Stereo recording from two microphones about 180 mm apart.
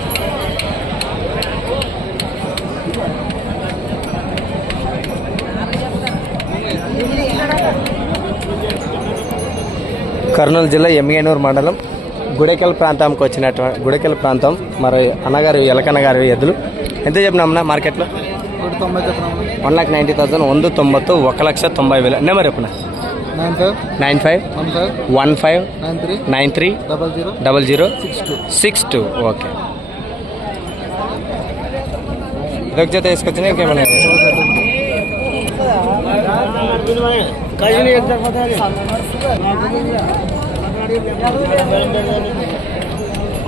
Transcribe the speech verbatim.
కర్నూలు జిల్లా ఎమ్మిగనూరు మండలం గుడెకల్ ప్రాంతానికి వచ్చినటువంటి గుడెకల్ ప్రాంతం మరి అన్నగారు ఎలకన్న గారి ఎద్దులు ఎంత చెప్పినామన్నా మార్కెట్లో వన్ లాక్ నైంటీ థౌసండ్ ಒಂದು ತೊಂಬತ್ತು ఒక లక్ష తొంభై వేలు నెంబర్ చెప్పిన nine five one five nine three double zero six two okay ఇదొక జత వేసుకొచ్చినా ఇంకేమైనా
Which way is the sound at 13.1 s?
10° left (ahead or behind).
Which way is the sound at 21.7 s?
10° right (ahead or behind).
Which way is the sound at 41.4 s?
45° left (ahead or behind).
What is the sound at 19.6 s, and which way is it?
A man's voice, 15° right (ahead or behind).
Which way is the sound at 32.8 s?
Centre (ahead or behind).